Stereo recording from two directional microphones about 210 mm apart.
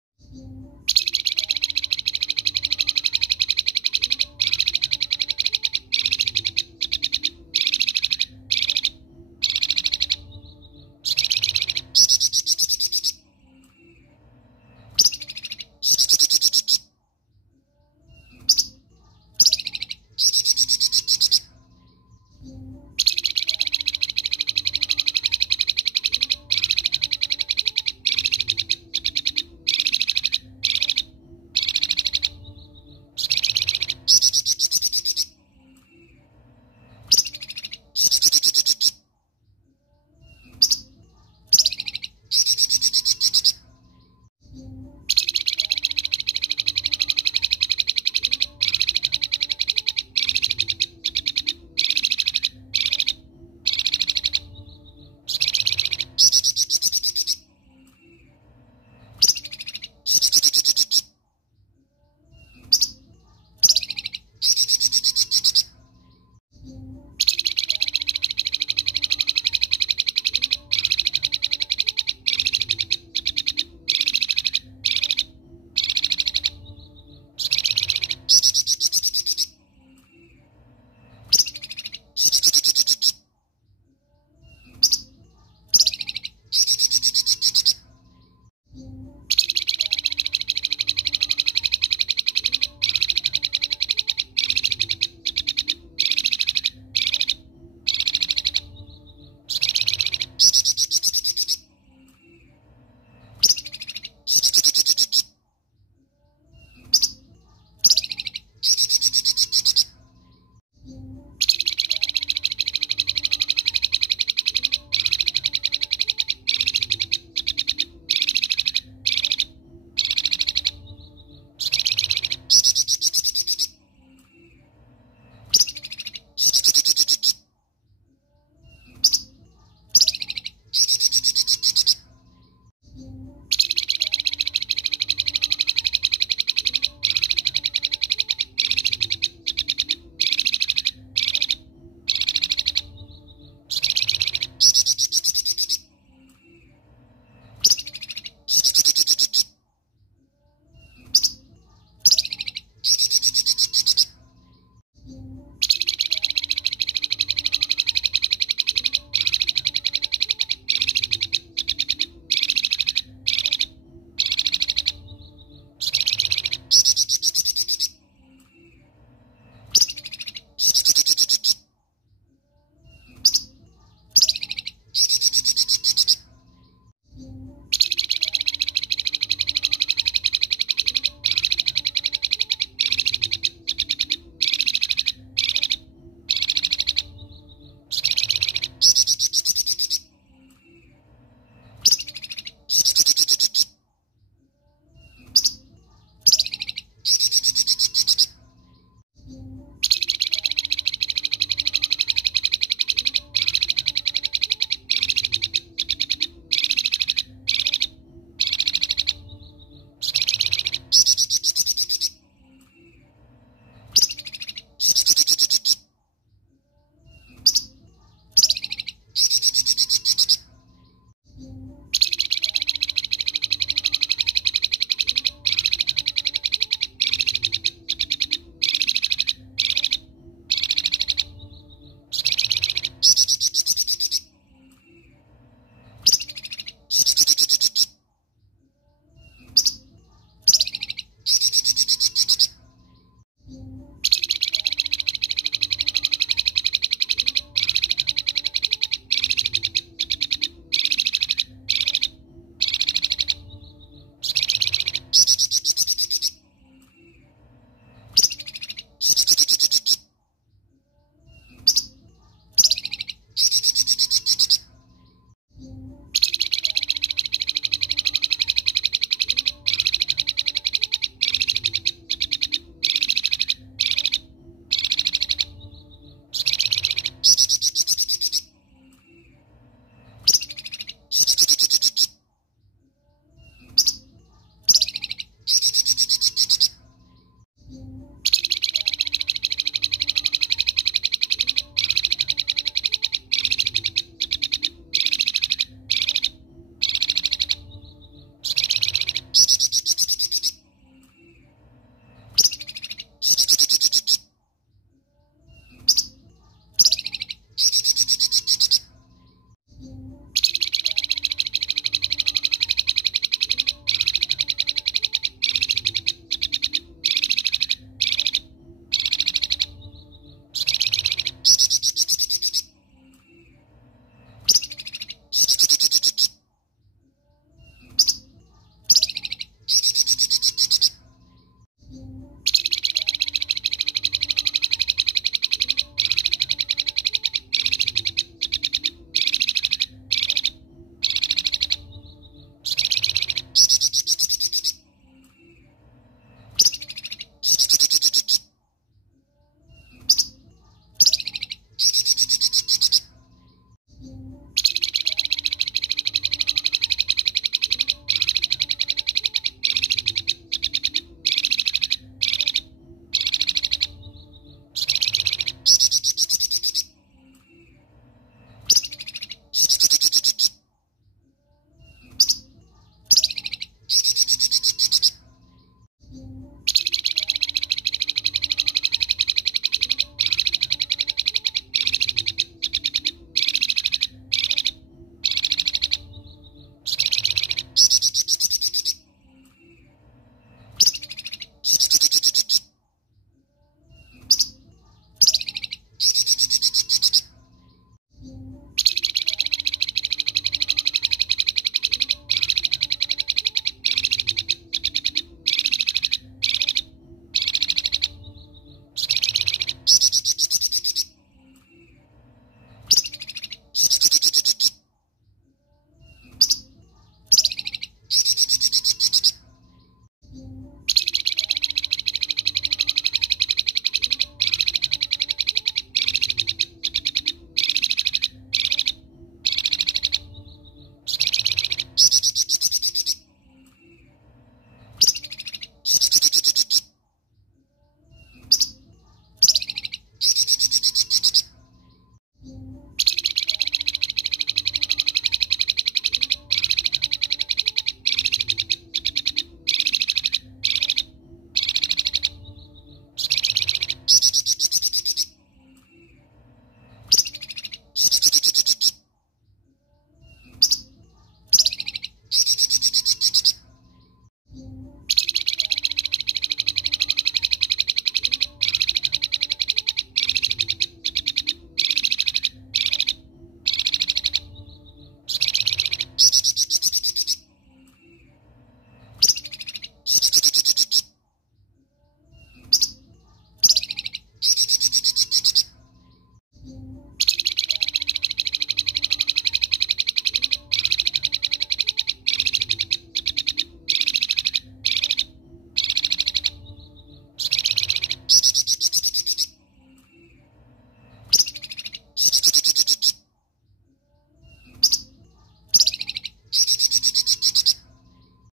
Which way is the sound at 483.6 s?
Centre (ahead or behind).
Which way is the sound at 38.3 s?
30° right (ahead or behind).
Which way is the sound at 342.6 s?
30° right (ahead or behind).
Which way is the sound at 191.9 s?
10° left (ahead or behind).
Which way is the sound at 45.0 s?
30° right (ahead or behind).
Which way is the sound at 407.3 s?
20° right (ahead or behind).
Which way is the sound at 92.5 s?
30° right (ahead or behind).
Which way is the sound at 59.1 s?
10° left (ahead or behind).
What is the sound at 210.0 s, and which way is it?
Bird, 30° right (ahead or behind).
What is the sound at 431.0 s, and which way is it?
Bird, 30° right (ahead or behind).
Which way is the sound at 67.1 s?
30° right (ahead or behind).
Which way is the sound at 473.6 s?
20° right (ahead or behind).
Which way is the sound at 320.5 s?
30° right (ahead or behind).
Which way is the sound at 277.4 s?
15° right (ahead or behind).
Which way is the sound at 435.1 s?
10° left (ahead or behind).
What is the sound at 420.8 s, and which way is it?
Bird, 30° right (ahead or behind).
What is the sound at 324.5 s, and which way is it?
Chirp, 10° left (ahead or behind).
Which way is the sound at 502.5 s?
30° right (ahead or behind).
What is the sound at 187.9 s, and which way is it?
Bird, 30° right (ahead or behind).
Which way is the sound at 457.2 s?
10° left (ahead or behind).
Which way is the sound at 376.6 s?
30° right (ahead or behind).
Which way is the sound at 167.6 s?
Centre (ahead or behind).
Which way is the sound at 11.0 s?
30° right (ahead or behind).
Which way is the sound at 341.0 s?
20° right (ahead or behind).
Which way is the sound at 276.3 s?
30° right (ahead or behind).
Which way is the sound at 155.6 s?
30° right (ahead or behind).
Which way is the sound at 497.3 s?
30° right (ahead or behind).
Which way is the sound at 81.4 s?
10° left (ahead or behind).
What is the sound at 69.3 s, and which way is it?
Frog, 25° right (ahead or behind).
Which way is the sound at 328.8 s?
5° right (ahead or behind).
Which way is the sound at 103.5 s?
10° left (ahead or behind).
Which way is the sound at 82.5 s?
30° right (ahead or behind).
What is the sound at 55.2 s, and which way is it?
Bird, 30° right (ahead or behind).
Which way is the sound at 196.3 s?
5° right (ahead or behind).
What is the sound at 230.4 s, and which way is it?
Owl, 20° right (ahead or behind).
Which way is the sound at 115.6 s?
30° right (ahead or behind).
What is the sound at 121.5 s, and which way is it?
Bird, 30° right (ahead or behind).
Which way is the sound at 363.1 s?
20° right (ahead or behind).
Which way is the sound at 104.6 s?
30° right (ahead or behind).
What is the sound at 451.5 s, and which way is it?
Owl, 20° right (ahead or behind).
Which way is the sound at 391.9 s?
30° right (ahead or behind).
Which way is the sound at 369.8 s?
30° right (ahead or behind).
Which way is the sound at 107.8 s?
Centre (ahead or behind).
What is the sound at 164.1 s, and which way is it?
Owl, 25° right (ahead or behind).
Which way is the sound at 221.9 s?
30° right (ahead or behind).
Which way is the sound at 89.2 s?
30° right (ahead or behind).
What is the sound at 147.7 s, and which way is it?
Bird, 10° left (ahead or behind).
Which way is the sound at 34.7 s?
10° left (ahead or behind).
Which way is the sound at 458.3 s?
30° right (ahead or behind).